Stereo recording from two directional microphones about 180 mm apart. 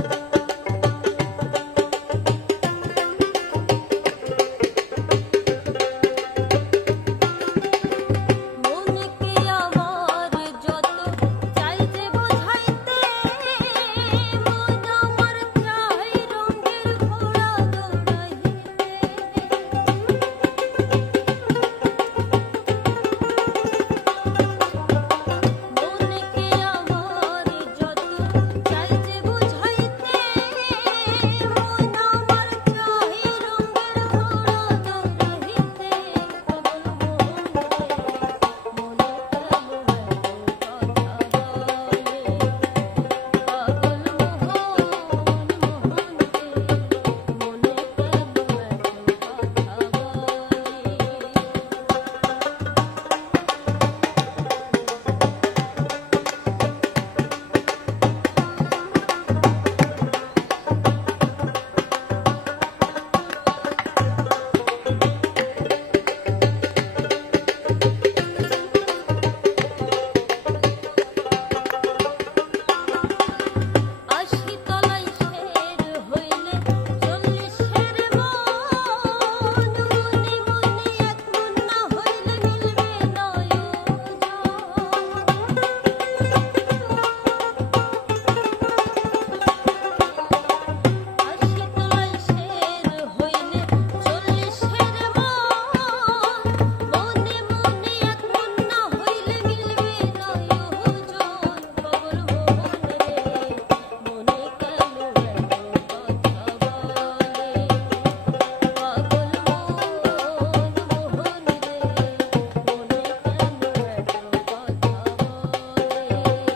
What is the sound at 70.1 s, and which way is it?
Music, 60° right (ahead or behind).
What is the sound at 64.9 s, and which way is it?
Music, 35° right (ahead or behind).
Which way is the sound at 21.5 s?
30° right (ahead or behind).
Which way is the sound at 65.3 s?
50° right (ahead or behind).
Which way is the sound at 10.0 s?
25° right (ahead or behind).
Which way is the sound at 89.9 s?
35° right (ahead or behind).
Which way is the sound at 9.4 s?
10° right (ahead or behind).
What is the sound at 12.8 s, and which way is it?
Music, 15° right (ahead or behind).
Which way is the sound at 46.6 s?
30° right (ahead or behind).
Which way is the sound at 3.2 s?
50° right (ahead or behind).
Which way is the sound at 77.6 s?
35° right (ahead or behind).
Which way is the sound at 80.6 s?
35° right (ahead or behind).